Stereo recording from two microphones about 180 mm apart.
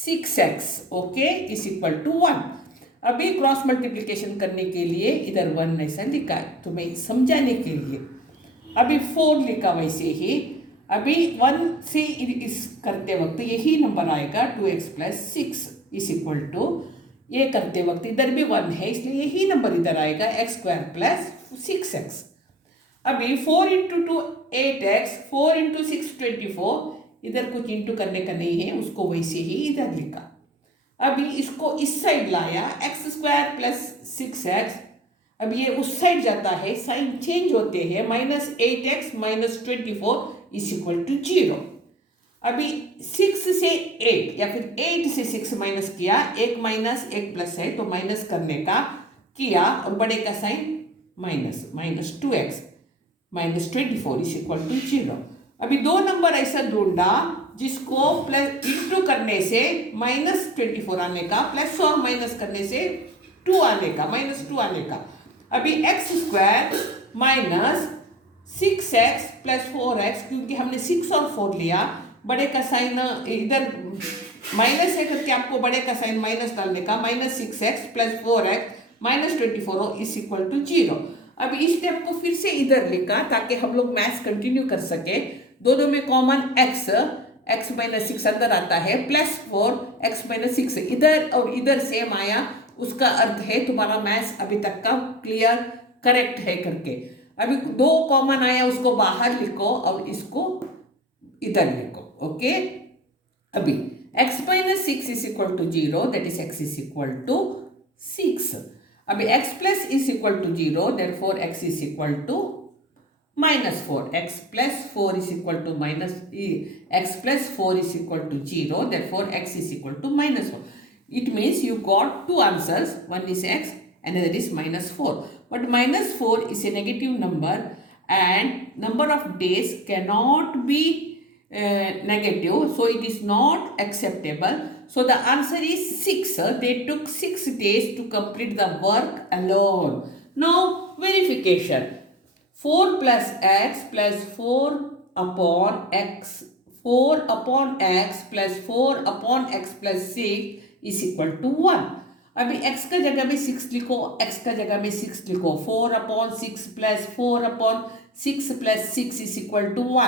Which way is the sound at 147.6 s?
35° left (ahead or behind).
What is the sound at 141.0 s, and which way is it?
A woman's voice, 40° left (ahead or behind).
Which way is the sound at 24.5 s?
45° left (ahead or behind).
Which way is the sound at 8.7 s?
45° left (ahead or behind).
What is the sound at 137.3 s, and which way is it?
A woman's voice, 55° left (ahead or behind).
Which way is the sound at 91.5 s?
60° left (ahead or behind).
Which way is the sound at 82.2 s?
55° left (ahead or behind).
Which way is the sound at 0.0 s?
50° left (ahead or behind).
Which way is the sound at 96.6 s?
60° left (ahead or behind).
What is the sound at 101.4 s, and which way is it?
A woman's voice, 60° left (ahead or behind).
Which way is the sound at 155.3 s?
45° left (ahead or behind).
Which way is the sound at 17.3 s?
45° left (ahead or behind).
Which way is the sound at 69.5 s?
40° left (ahead or behind).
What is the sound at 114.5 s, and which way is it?
Speech, 55° left (ahead or behind).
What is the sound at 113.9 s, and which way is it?
A woman's voice, 50° left (ahead or behind).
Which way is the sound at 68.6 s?
40° left (ahead or behind).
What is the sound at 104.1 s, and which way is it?
Speech, 60° left (ahead or behind).